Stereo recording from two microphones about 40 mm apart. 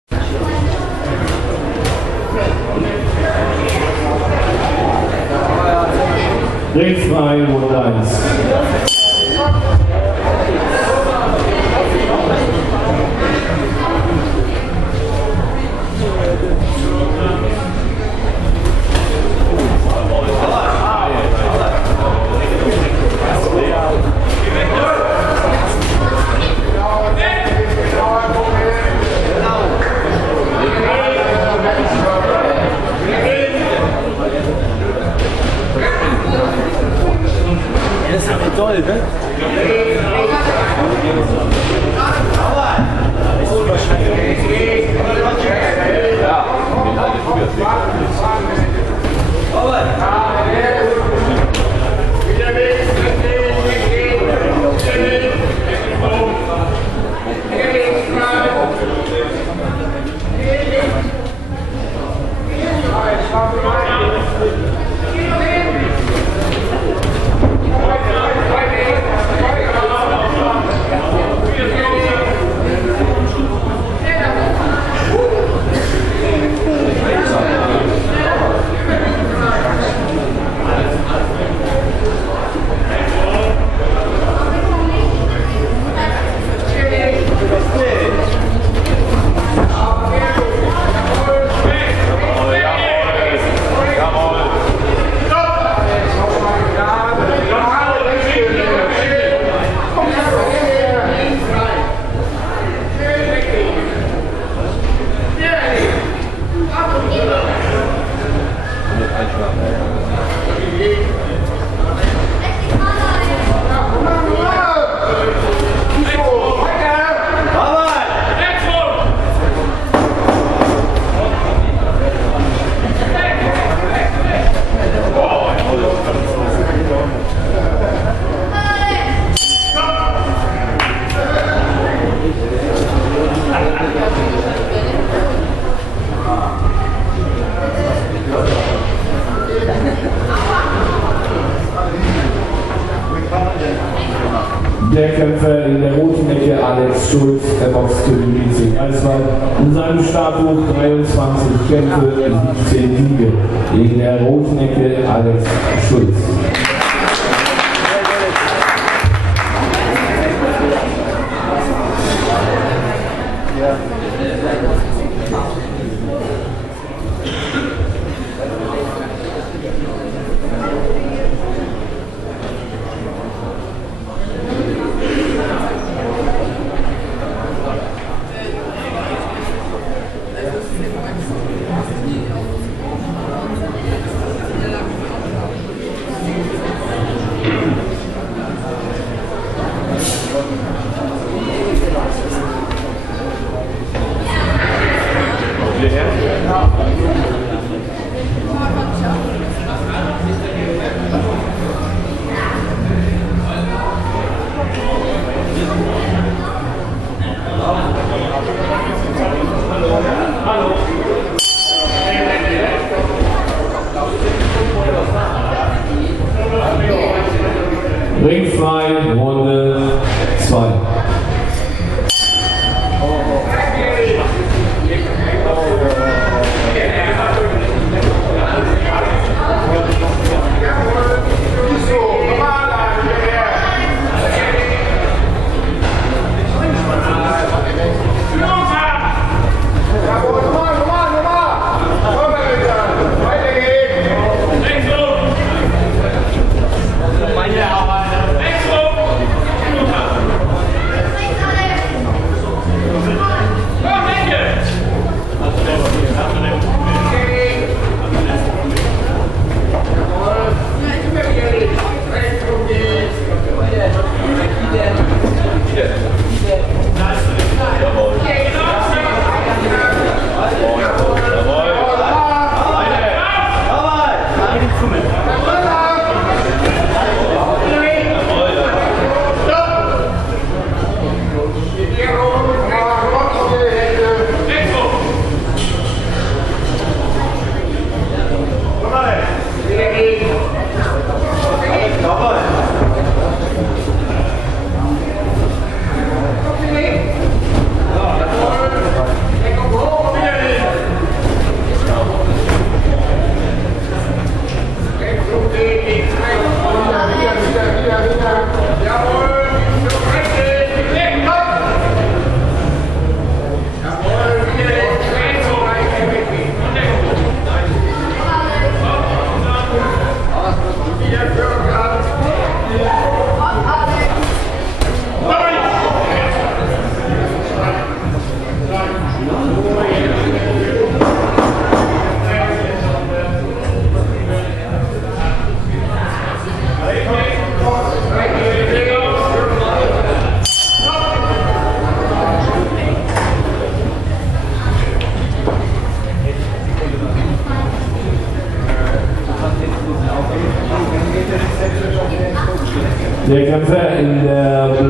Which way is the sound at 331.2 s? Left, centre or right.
Centre.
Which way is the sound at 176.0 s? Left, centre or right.
Centre.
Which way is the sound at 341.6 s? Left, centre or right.
Centre.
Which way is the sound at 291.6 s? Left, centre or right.
Centre.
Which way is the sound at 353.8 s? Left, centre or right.
Centre.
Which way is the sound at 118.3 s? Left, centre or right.
Centre.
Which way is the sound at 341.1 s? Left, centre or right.
Centre.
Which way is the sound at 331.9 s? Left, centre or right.
Centre.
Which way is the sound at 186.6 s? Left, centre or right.
Centre.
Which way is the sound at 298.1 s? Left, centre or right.
Centre.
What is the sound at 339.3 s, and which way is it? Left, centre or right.
Music, centre.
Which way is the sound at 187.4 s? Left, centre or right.
Centre.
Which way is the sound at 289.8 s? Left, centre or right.
Centre.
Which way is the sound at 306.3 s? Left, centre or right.
Centre.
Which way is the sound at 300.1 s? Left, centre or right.
Centre.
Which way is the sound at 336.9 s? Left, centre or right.
Centre.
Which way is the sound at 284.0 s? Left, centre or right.
Centre.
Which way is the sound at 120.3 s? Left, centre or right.
Left.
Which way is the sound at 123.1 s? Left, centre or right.
Centre.